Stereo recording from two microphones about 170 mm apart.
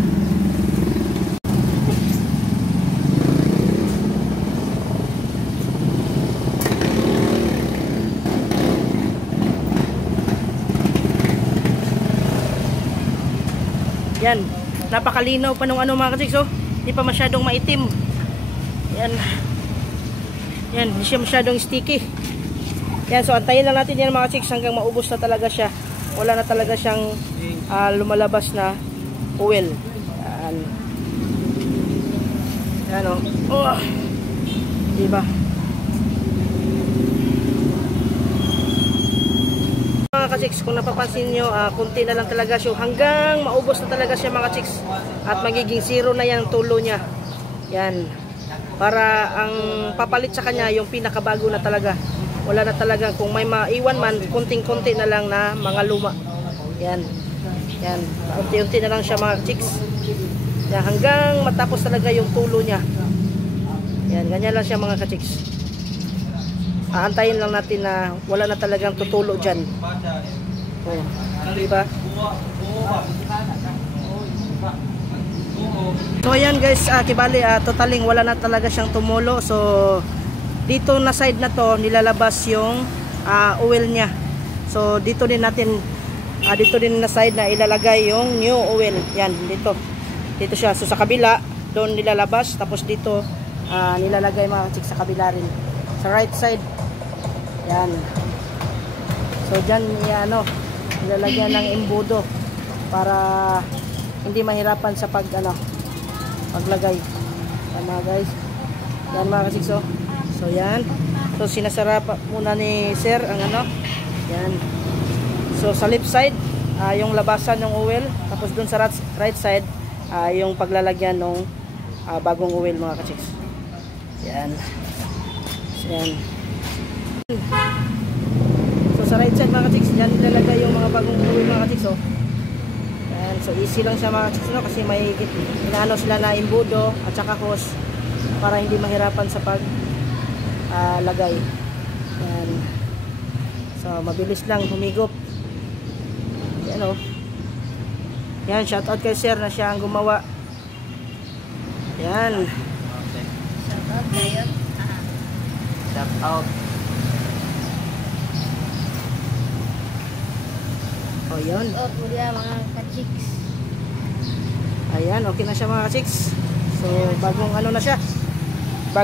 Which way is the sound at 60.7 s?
10° right (ahead or behind).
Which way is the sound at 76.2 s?
10° right (ahead or behind).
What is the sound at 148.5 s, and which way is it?
Speech, 10° left (ahead or behind).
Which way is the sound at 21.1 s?
10° right (ahead or behind).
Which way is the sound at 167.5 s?
15° left (ahead or behind).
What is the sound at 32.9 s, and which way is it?
Speech, 5° right (ahead or behind).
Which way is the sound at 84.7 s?
15° right (ahead or behind).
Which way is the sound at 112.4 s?
10° right (ahead or behind).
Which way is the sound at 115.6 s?
5° right (ahead or behind).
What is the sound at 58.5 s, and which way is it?
Speech, 5° right (ahead or behind).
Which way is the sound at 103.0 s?
25° left (ahead or behind).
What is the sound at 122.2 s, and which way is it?
Speech, 5° right (ahead or behind).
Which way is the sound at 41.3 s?
10° right (ahead or behind).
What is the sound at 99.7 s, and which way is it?
Speech, 20° left (ahead or behind).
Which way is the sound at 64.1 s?
10° right (ahead or behind).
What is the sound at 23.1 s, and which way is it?
Speech, 15° right (ahead or behind).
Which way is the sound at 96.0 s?
25° left (ahead or behind).